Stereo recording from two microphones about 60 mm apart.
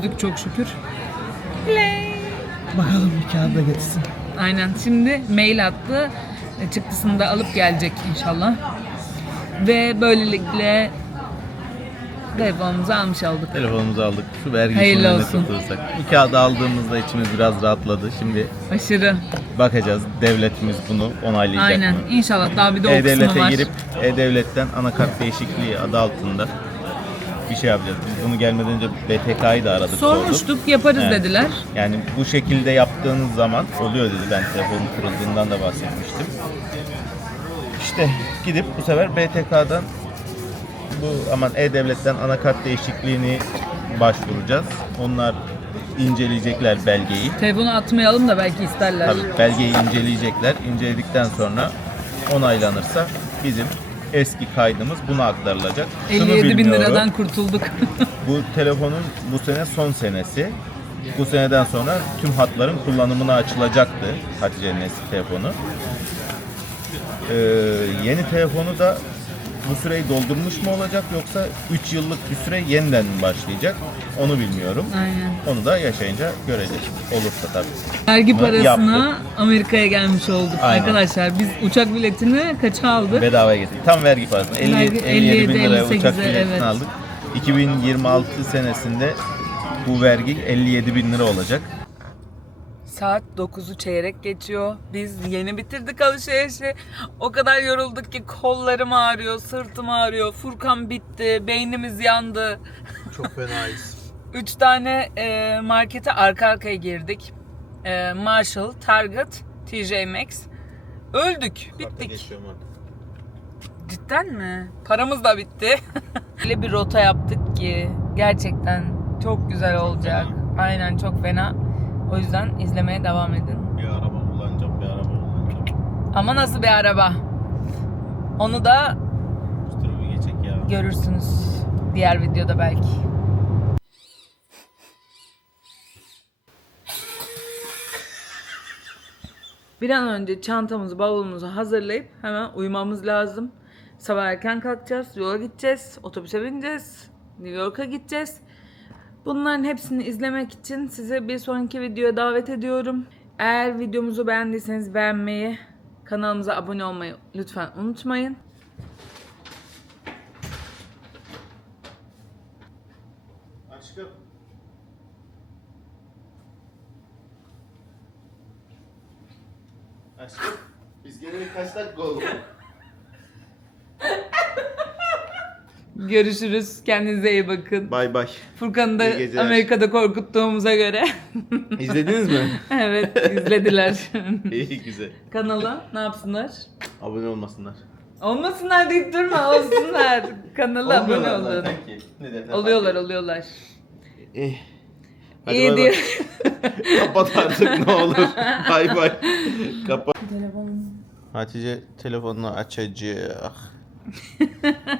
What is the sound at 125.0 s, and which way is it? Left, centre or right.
Vehicle, centre.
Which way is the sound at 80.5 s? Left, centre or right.
Centre.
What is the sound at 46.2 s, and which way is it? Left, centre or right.
Speech, centre.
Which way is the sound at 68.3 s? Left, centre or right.
Left.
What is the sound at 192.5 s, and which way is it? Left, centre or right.
A man's voice, centre.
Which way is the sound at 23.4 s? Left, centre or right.
Centre.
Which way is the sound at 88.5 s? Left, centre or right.
Left.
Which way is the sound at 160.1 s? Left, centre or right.
Centre.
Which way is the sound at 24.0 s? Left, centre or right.
Centre.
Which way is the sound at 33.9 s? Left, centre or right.
Centre.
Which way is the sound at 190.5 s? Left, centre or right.
Left.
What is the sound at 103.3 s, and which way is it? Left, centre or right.
Speech, centre.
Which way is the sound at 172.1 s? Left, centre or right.
Right.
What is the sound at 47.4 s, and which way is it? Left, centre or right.
A man's voice, centre.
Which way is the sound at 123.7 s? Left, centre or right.
Centre.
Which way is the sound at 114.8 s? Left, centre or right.
Centre.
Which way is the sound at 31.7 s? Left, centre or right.
Left.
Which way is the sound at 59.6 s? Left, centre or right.
Left.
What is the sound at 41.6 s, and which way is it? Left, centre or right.
Speech, centre.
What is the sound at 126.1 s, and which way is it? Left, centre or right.
Speech, centre.